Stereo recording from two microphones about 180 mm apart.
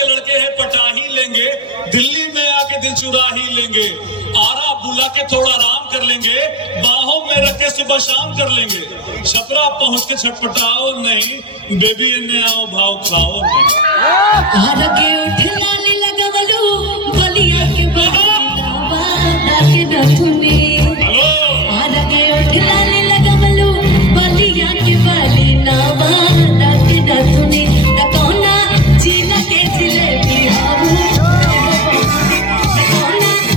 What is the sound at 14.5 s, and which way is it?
Music, 25° right (ahead or behind).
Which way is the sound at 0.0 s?
25° right (ahead or behind).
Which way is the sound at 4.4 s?
30° right (ahead or behind).